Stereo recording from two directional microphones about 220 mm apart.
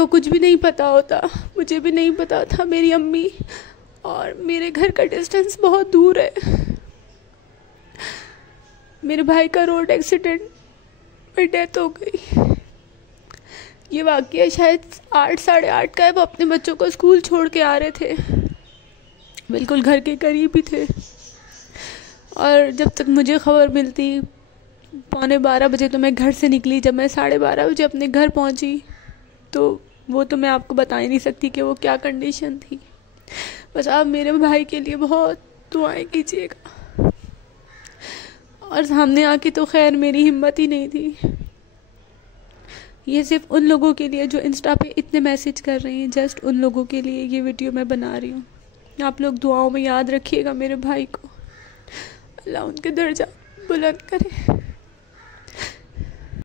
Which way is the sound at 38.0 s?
50° left (ahead or behind).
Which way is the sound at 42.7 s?
45° left (ahead or behind).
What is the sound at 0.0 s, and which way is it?
Speech, 45° left (ahead or behind).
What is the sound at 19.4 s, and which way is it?
A woman's voice, 50° left (ahead or behind).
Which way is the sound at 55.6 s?
50° left (ahead or behind).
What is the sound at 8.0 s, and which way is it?
Speech, 50° left (ahead or behind).